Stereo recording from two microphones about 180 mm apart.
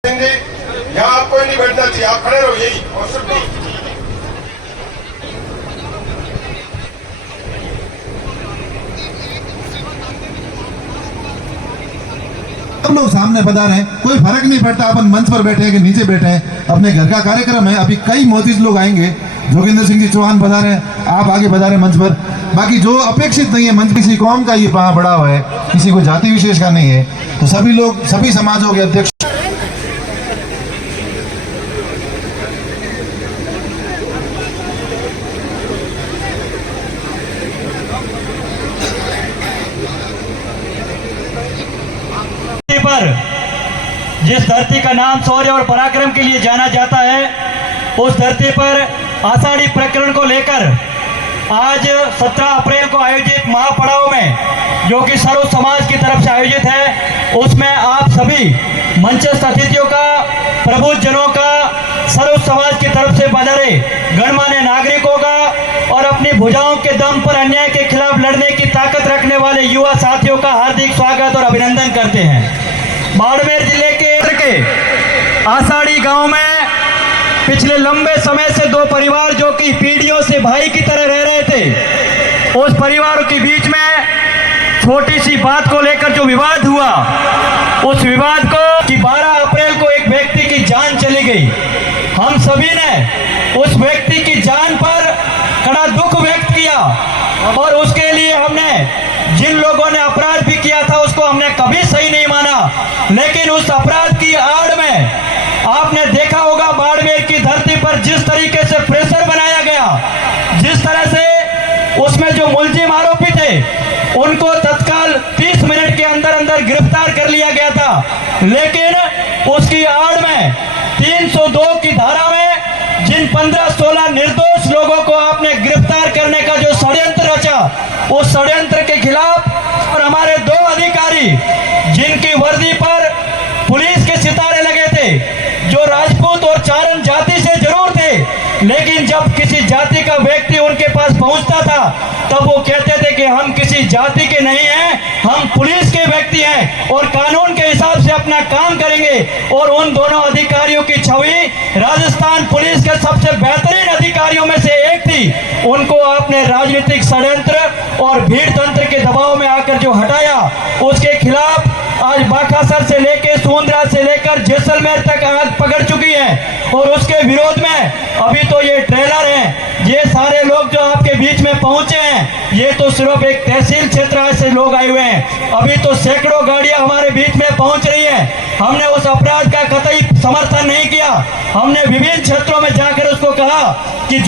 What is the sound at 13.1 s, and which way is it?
A man's voice, 40° right (ahead or behind).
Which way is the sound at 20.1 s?
25° right (ahead or behind).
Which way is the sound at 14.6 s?
25° right (ahead or behind).